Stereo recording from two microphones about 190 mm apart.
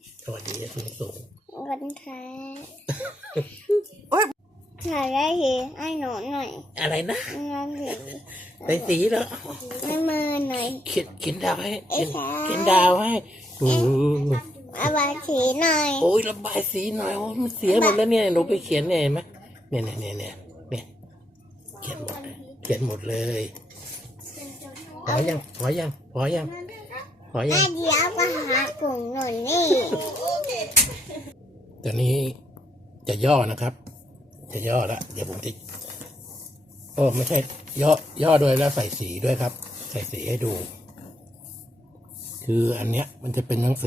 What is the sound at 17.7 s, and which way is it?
A child's voice, 10° left (ahead or behind).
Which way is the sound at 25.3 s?
Centre (ahead or behind).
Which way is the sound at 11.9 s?
10° left (ahead or behind).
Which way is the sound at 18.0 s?
5° right (ahead or behind).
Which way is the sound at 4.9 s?
Centre (ahead or behind).